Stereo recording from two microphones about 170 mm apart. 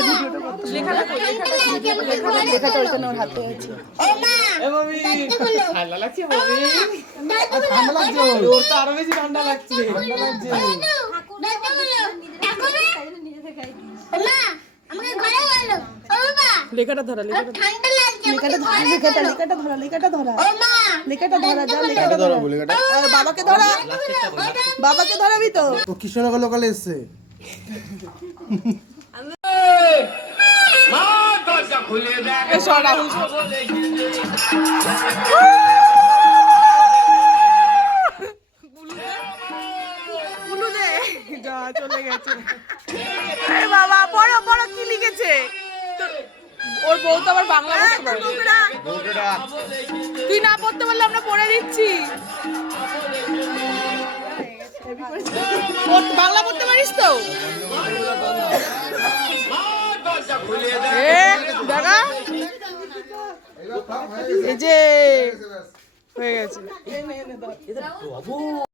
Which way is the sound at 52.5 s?
20° left (ahead or behind).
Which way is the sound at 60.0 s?
35° left (ahead or behind).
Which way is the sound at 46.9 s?
30° right (ahead or behind).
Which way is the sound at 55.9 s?
35° right (ahead or behind).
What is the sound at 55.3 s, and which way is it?
Speech, 20° left (ahead or behind).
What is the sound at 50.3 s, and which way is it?
A woman's voice, 30° right (ahead or behind).